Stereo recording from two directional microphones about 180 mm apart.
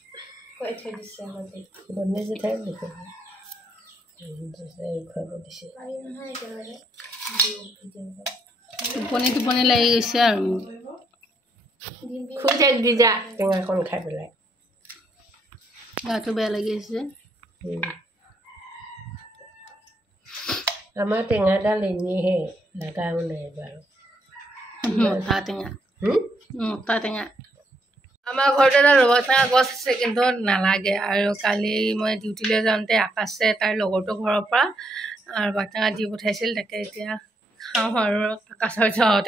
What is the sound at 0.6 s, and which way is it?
Speech, 10° left (ahead or behind).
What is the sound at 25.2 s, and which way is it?
A woman's voice, centre (ahead or behind).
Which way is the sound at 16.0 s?
5° right (ahead or behind).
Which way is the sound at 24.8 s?
5° left (ahead or behind).